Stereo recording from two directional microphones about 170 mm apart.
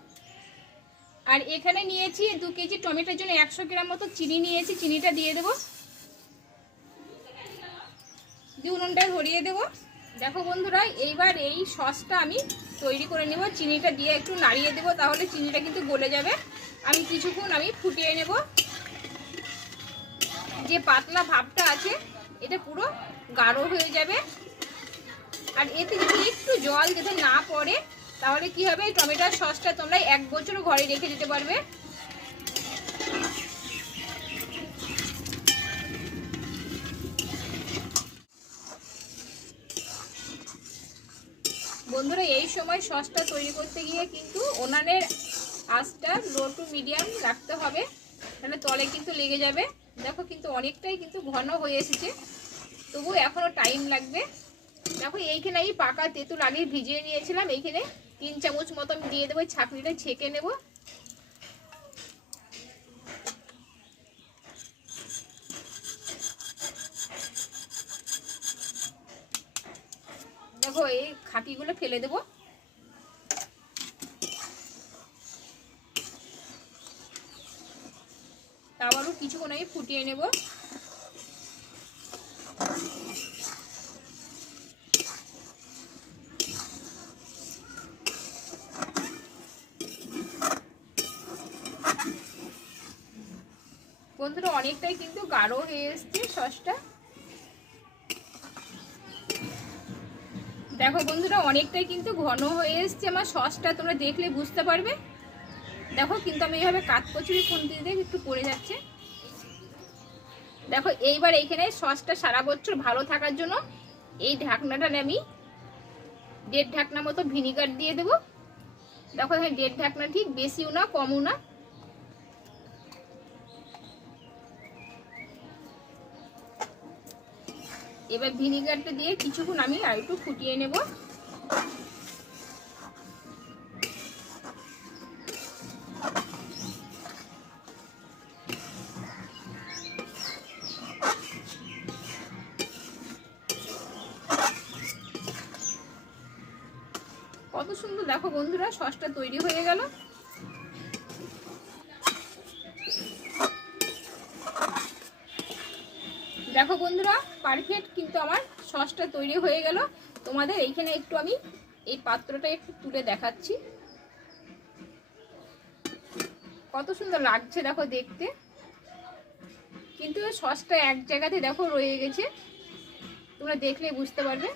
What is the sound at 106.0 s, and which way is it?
A woman's voice, 15° left (ahead or behind).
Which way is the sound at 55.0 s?
20° left (ahead or behind).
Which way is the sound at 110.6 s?
15° left (ahead or behind).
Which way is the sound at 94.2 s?
15° left (ahead or behind).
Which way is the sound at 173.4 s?
15° left (ahead or behind).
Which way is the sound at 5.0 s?
30° left (ahead or behind).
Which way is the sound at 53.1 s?
20° left (ahead or behind).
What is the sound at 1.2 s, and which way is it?
A woman's voice, 30° left (ahead or behind).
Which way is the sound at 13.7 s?
25° left (ahead or behind).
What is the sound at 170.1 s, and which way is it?
A woman's voice, 15° left (ahead or behind).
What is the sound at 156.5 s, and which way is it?
A woman's voice, 15° left (ahead or behind).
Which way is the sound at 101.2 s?
15° left (ahead or behind).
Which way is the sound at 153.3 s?
5° right (ahead or behind).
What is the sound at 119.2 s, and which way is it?
A woman's voice, 15° left (ahead or behind).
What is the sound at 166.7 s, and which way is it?
A woman's voice, 15° left (ahead or behind).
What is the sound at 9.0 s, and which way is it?
A woman's voice, 25° left (ahead or behind).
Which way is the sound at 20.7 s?
25° left (ahead or behind).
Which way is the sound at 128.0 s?
15° left (ahead or behind).